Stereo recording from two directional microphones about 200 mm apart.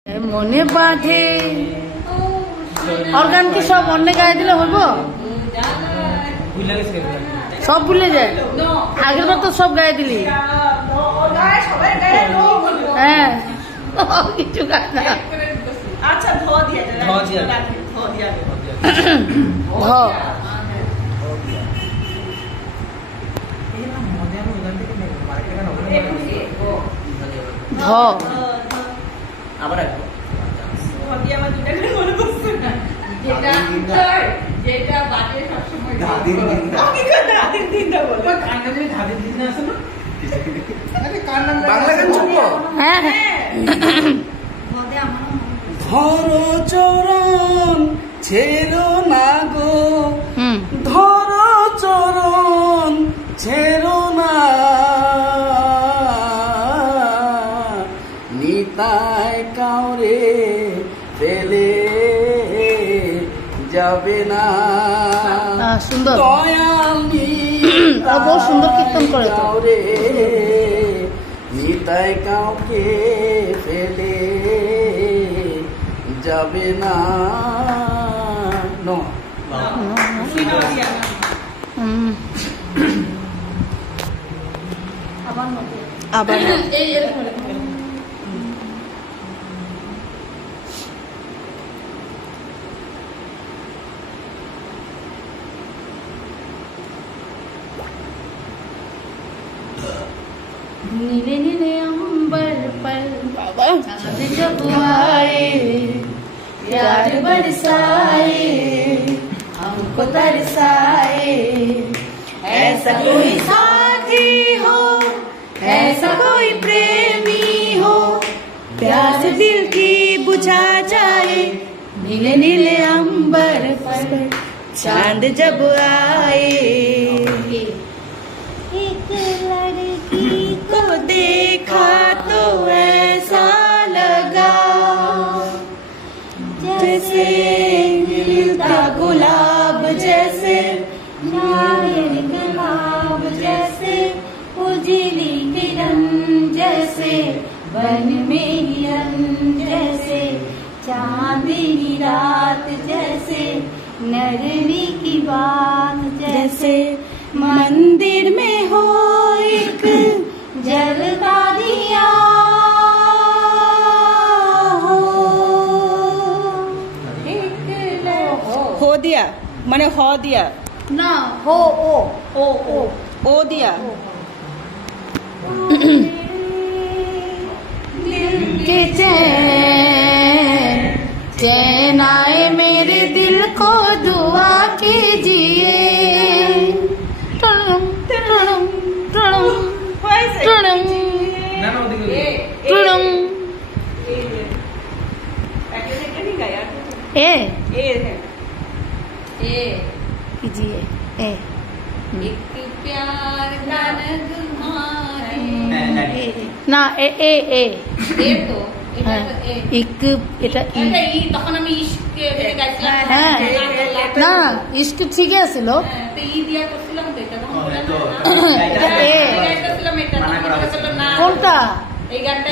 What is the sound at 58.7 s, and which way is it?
Music, 20° right (ahead or behind).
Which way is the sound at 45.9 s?
35° right (ahead or behind).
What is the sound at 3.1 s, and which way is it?
A woman's voice, 10° right (ahead or behind).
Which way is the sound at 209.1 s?
10° left (ahead or behind).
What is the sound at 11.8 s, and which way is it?
Speech, 55° left (ahead or behind).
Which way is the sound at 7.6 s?
10° right (ahead or behind).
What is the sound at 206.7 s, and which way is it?
A woman's voice, 10° left (ahead or behind).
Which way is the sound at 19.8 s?
15° right (ahead or behind).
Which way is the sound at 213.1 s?
10° left (ahead or behind).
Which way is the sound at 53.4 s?
15° right (ahead or behind).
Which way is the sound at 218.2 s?
15° left (ahead or behind).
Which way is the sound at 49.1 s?
40° right (ahead or behind).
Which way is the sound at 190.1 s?
Centre (ahead or behind).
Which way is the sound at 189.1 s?
10° left (ahead or behind).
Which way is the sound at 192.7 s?
Centre (ahead or behind).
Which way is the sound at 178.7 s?
15° left (ahead or behind).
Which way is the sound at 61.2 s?
15° right (ahead or behind).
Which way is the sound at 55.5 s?
20° right (ahead or behind).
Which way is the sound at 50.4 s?
5° right (ahead or behind).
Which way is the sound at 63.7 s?
15° right (ahead or behind).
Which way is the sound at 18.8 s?
5° right (ahead or behind).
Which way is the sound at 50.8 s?
15° right (ahead or behind).